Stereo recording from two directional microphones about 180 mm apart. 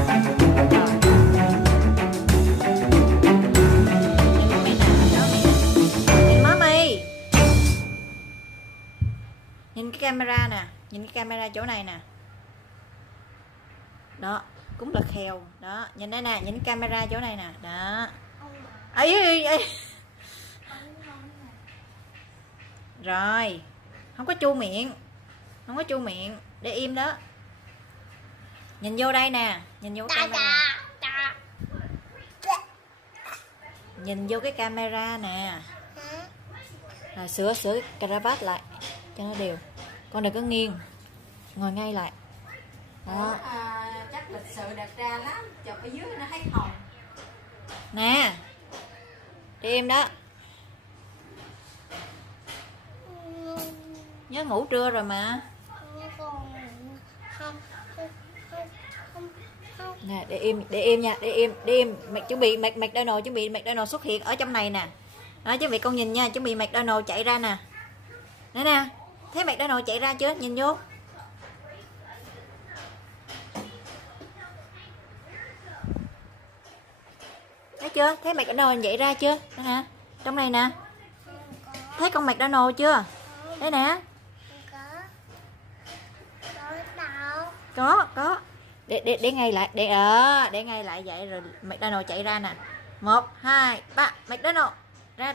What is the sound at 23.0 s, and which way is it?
Speech, 30° left (ahead or behind).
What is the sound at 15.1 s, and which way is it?
A woman's voice, 30° left (ahead or behind).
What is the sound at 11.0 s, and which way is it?
A woman's voice, 25° left (ahead or behind).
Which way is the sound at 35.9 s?
5° left (ahead or behind).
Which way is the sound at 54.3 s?
30° left (ahead or behind).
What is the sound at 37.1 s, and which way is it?
A woman's voice, 25° left (ahead or behind).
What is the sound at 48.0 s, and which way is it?
A woman's voice, 35° left (ahead or behind).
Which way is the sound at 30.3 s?
5° left (ahead or behind).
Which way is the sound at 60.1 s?
45° left (ahead or behind).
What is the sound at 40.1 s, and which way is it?
A woman's voice, 40° left (ahead or behind).